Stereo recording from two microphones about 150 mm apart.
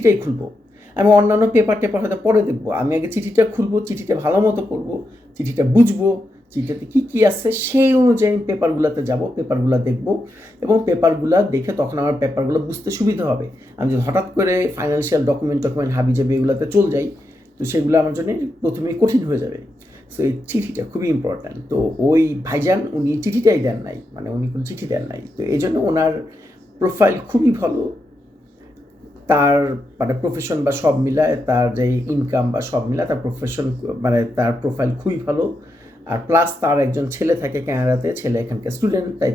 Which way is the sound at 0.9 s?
15° right (ahead or behind).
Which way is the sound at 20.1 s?
15° right (ahead or behind).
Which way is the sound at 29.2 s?
15° right (ahead or behind).